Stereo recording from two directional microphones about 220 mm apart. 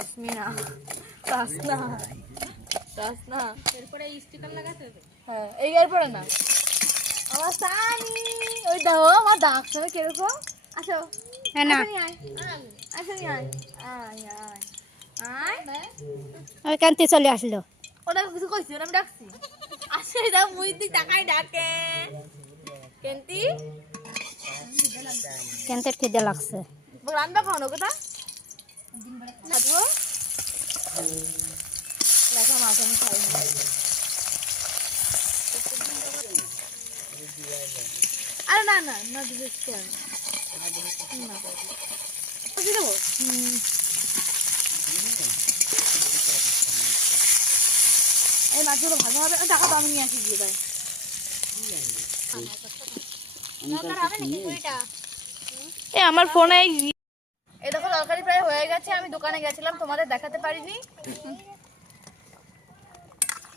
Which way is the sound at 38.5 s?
5° right (ahead or behind).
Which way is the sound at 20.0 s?
10° right (ahead or behind).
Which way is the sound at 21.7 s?
40° right (ahead or behind).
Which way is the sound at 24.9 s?
40° right (ahead or behind).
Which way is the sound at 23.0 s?
45° right (ahead or behind).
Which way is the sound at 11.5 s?
Centre (ahead or behind).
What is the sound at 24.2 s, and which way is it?
Cutlery, 40° right (ahead or behind).